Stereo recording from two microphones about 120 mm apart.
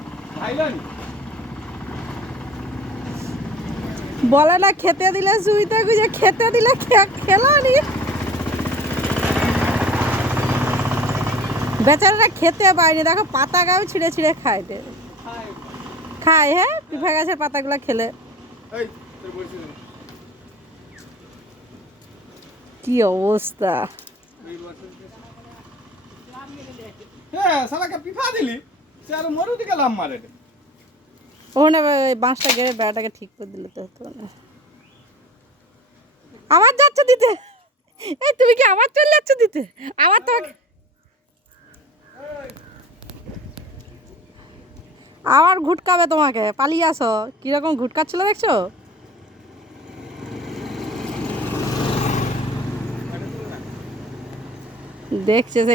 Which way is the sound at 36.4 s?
25° right (ahead or behind).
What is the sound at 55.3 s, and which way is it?
Speech, 35° right (ahead or behind).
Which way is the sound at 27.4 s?
15° right (ahead or behind).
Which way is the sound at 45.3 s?
30° right (ahead or behind).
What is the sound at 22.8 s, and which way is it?
Speech, 20° right (ahead or behind).